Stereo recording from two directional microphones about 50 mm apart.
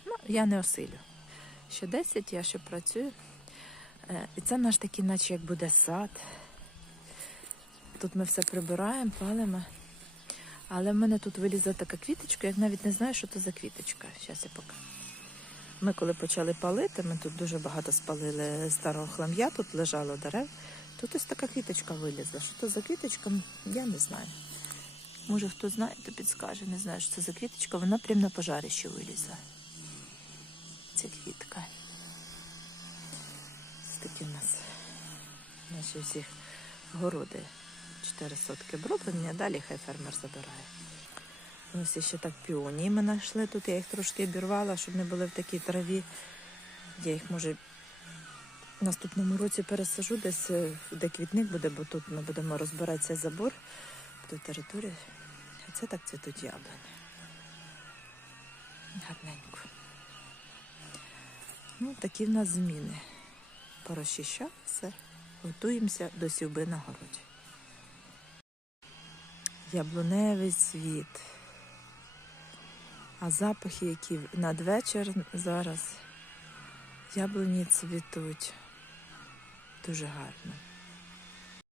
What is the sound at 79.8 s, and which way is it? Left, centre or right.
Speech, centre.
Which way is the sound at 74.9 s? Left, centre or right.
Centre.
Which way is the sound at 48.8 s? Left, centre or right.
Centre.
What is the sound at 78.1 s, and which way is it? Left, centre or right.
Speech, centre.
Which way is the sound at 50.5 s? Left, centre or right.
Left.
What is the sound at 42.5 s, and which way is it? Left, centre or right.
Speech, centre.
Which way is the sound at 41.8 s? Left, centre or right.
Centre.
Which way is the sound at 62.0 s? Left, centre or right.
Centre.